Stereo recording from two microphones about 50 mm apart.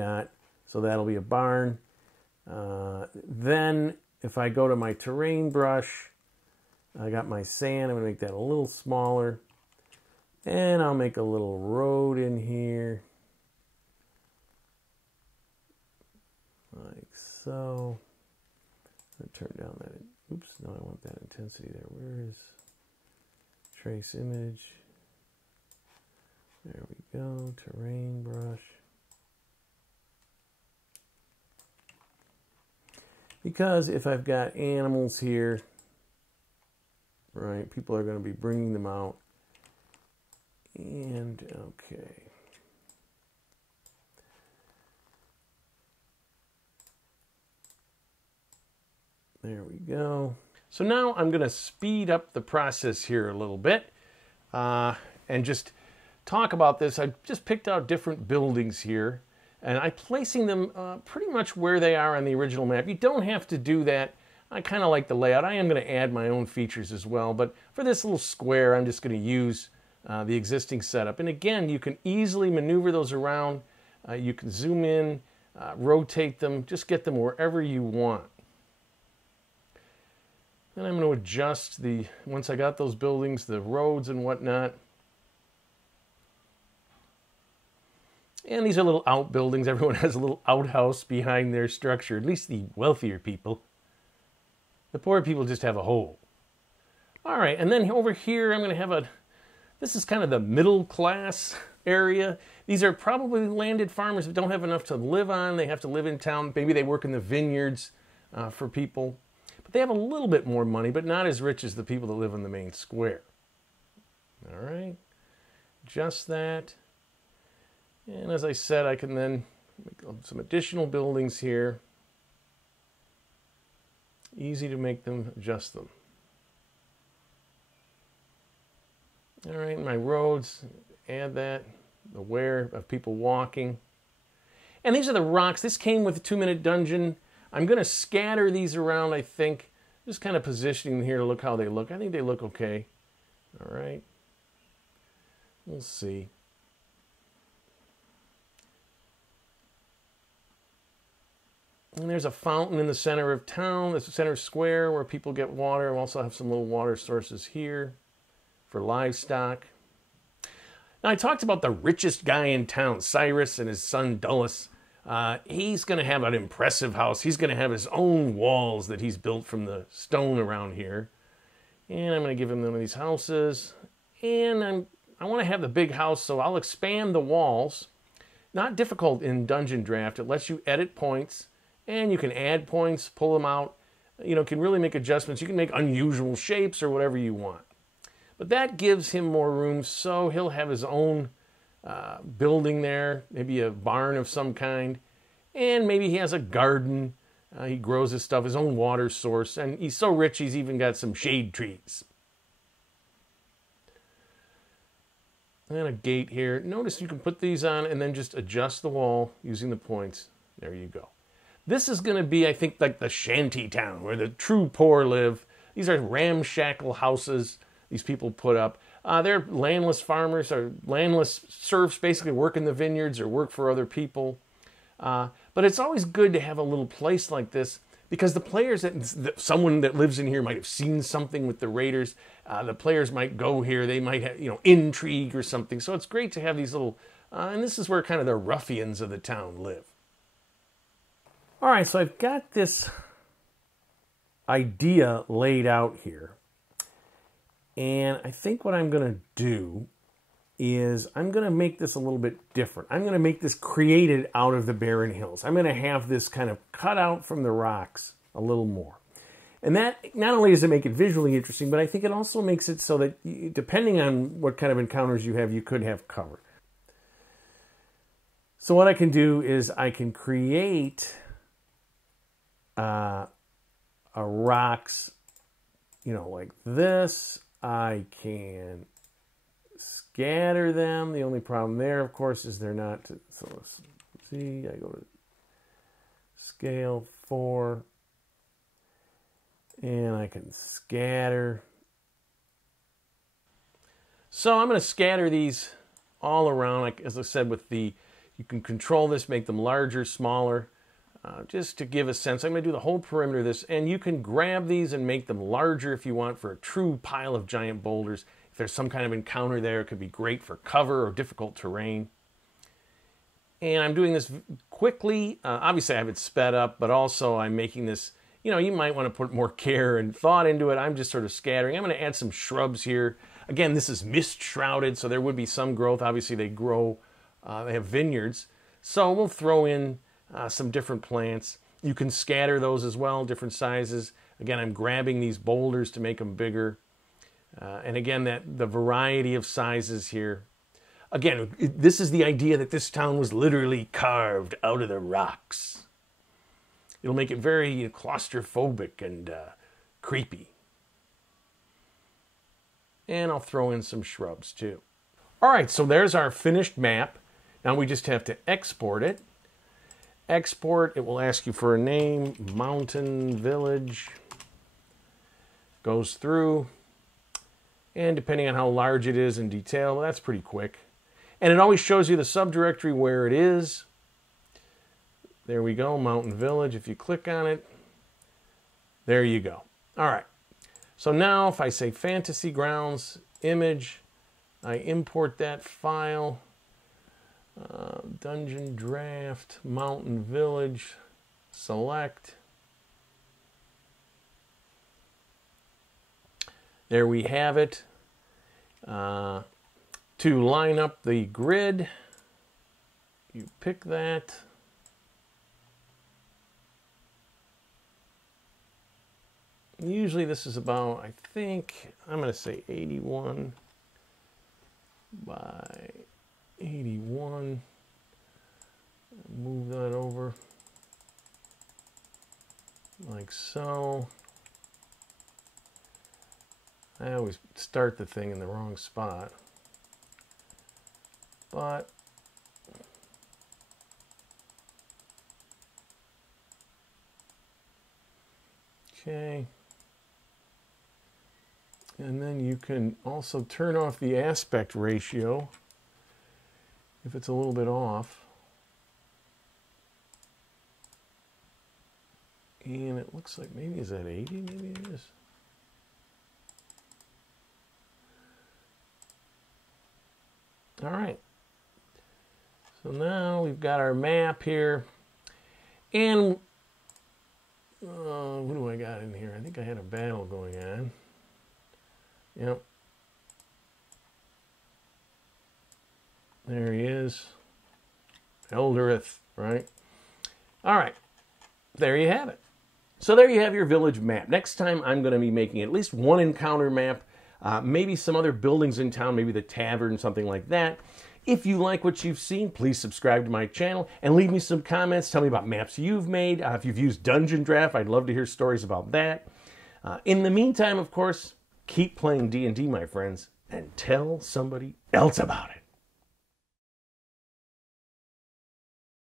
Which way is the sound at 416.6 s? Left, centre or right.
Centre.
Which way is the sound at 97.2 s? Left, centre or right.
Centre.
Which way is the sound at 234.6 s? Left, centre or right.
Centre.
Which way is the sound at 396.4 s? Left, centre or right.
Centre.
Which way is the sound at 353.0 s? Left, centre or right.
Centre.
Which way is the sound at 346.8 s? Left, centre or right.
Right.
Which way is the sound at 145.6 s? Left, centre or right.
Centre.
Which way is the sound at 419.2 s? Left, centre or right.
Centre.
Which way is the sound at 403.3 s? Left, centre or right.
Centre.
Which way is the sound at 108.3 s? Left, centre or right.
Right.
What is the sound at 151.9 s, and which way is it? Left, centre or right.
Speech, centre.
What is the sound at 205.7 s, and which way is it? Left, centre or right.
Speech, centre.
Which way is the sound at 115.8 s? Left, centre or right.
Centre.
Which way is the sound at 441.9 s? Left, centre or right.
Centre.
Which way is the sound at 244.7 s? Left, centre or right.
Right.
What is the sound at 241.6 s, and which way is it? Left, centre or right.
Speech, right.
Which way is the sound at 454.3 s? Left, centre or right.
Centre.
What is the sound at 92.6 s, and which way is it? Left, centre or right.
Speech, centre.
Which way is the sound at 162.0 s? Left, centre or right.
Centre.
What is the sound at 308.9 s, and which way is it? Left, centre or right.
Speech, centre.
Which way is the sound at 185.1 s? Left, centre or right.
Centre.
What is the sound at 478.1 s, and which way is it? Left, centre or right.
Computer keyboard, centre.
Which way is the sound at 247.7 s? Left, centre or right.
Right.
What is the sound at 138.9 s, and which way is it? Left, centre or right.
Speech, centre.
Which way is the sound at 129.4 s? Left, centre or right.
Centre.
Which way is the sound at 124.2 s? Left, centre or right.
Centre.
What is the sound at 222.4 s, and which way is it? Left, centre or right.
Speech, centre.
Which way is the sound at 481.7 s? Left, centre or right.
Centre.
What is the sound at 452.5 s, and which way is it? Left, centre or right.
Speech, centre.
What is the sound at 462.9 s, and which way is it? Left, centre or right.
Speech, centre.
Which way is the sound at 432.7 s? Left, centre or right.
Right.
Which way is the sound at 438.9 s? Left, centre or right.
Centre.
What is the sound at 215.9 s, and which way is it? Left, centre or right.
Speech, centre.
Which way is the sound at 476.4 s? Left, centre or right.
Centre.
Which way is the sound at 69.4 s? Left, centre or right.
Centre.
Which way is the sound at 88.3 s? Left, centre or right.
Centre.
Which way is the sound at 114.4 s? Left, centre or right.
Centre.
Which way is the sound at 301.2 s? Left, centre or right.
Centre.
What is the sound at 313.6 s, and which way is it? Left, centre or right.
Speech, right.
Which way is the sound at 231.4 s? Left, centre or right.
Centre.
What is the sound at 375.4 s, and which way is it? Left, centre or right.
Speech, centre.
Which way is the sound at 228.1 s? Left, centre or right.
Centre.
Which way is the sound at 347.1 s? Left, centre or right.
Centre.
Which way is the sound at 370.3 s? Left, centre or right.
Centre.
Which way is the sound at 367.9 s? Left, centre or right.
Centre.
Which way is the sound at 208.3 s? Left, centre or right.
Centre.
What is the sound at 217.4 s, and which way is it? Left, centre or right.
Speech, right.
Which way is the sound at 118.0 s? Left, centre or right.
Centre.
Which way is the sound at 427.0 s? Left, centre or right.
Centre.